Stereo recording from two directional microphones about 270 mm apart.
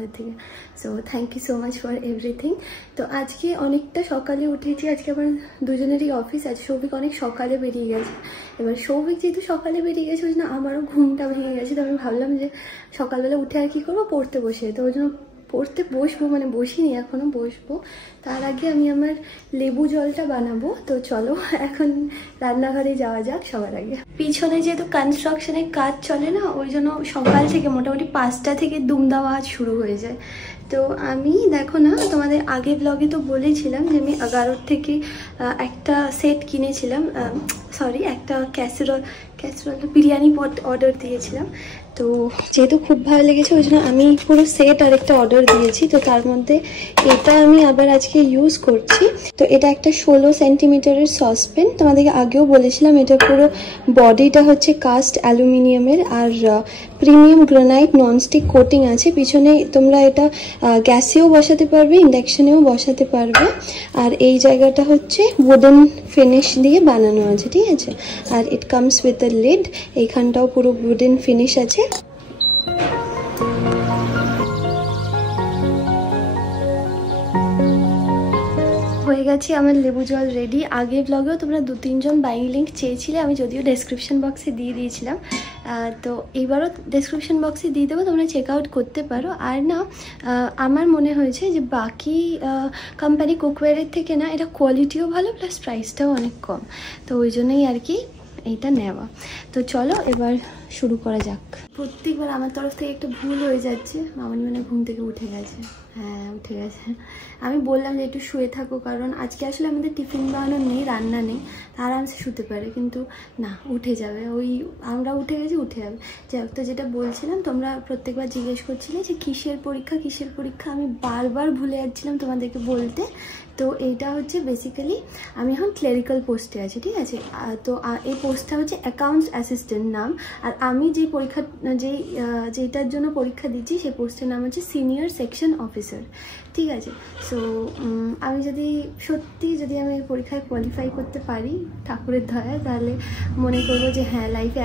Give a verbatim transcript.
থেকে। So thank you so much for everything. তো আজকে অনেকটা সকালে উঠেছি, আজকে আমার দুজনেরই অফিস। আজ সৌভিক অনেক সকালে বেরিয়ে গেছে। এবার সৌভিক যেহেতু সকালে বেরিয়ে গেছে ওই জন্য আমারও ঘুমটা ভেঙে গেছে। তো আমি ভাবলাম যে সকালবেলা উঠে আর কী করবো, পড়তে বসে। তো ওই জন্য পড়তে বসবো, মানে বসিনি এখনও, বসবো। তার আগে আমি আমার লেবু জলটা বানাবো। তো চলো এখন রান্নাঘরে যাওয়া যাক। সবার আগে পিছনে যেহেতু কনস্ট্রাকশনের কাজ চলে না, ওই জন্য সকাল থেকে মোটামুটি পাঁচটা থেকে দুমদাম আওয়াজ শুরু হয়ে যায়। তো আমি দেখো না, তোমাদের আগে ব্লগে তো বলেছিলাম যে আমি এগারোর থেকে একটা সেট কিনেছিলাম, সরি একটা ক্যাসেরল ক্যাসেরল বিরিয়ানি পট অর্ডার দিয়েছিলাম। তো যেহেতু খুব ভালো লেগেছে ওই জন্য আমি পুরো সেট আর একটা অর্ডার দিয়েছি। তো তার মধ্যে এটা আমি আবার আজকে ইউজ করছি। তো এটা একটা ষোলো সেন্টিমিটারের সসপ্যান, তোমাদেরকে আগেও বলেছিলাম। এটা পুরো বডিটা হচ্ছে কাস্ট অ্যালুমিনিয়ামের আর প্রিমিয়াম গ্রানাইট ননস্টিক কোটিং আছে। পিছনে তোমরা এটা গ্যাসেও বসাতে পারবে, ইন্ডাকশানেও বসাতে পারবে। আর এই জায়গাটা হচ্ছে উডেন ফিনিশ দিয়ে বানানো আছে, ঠিক আছে। আর it comes with a lead, এইখানটাও পুরো উডেন ফিনিশ আছে। হয়ে গেছে আমার লেবু জল রেডি। আগে ব্লগেও তোমরা দু তিনজন বাইং লিঙ্ক চেয়েছিলে, আমি যদিও ডেসক্রিপশন বক্সে দিয়ে দিয়েছিলাম। তো এইবারও ডেসক্রিপশন বক্সে দিয়ে দেবো, তোমরা চেক আউট করতে পারো। আর না আমার মনে হয়েছে যে বাকি কোম্পানি কুকওয়্যারের থেকে না এটা কোয়ালিটিও ভালো, প্লাস প্রাইসটাও অনেক কম। তো ওই জন্যই আর কি এইটা নেওয়া। তো চলো এবার শুরু করা যাক। প্রত্যেকবার আমার তরফ থেকে একটু ভুল হয়ে যাচ্ছে। মামনি মানে ঘুম থেকে উঠে গেছে, হ্যাঁ উঠে গেছে। আমি বললাম যে একটু শুয়ে থাকো, কারণ আজকে আসলে আমাদের টিফিন বানানো নেই, রান্না নেই, আরামসে শুতে পারে। কিন্তু না, উঠে যাবে, ওই আমরা উঠে গেছি উঠে যাবে। যাই তো যেটা বলছিলাম, তোমরা প্রত্যেকবার জিজ্ঞেস করছিলে যে কিসের পরীক্ষা কিসের পরীক্ষা, আমি বারবার ভুলে যাচ্ছিলাম তোমাদেরকে বলতে। তো এইটা হচ্ছে বেসিক্যালি আমি এখন ক্লেরিক্যাল পোস্টে আছি, ঠিক আছে। তো এই পোস্টটা হচ্ছে অ্যাকাউন্টস অ্যাসিস্ট্যান্ট নাম। আর আমি যেই পরীক্ষা যেই যেটার জন্য পরীক্ষা দিচ্ছি সেই পোস্টের নাম হচ্ছে সিনিয়র সেকশন অফিসার, ঠিক আছে। সো আমি যদি সত্যি যদি আমি পরীক্ষায় কোয়ালিফাই করতে পারি ঠাকুরের দয়ায়, তাহলে মনে করবো যে হ্যাঁ লাইফে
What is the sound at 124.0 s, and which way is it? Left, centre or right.
A woman's voice, centre.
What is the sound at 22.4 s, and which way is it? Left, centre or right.
A woman's voice, centre.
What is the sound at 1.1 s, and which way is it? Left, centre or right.
A woman's voice, centre.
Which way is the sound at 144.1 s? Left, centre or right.
Centre.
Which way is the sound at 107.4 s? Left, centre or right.
Centre.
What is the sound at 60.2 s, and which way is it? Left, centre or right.
Speech, right.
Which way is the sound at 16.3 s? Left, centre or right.
Centre.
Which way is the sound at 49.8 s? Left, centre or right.
Centre.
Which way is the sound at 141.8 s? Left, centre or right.
Centre.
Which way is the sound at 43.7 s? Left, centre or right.
Centre.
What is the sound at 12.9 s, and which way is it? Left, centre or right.
A woman's voice, centre.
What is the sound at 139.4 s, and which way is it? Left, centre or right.
A woman's voice, centre.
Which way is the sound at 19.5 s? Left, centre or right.
Centre.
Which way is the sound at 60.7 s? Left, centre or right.
Centre.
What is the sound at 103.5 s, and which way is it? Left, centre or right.
Speech, centre.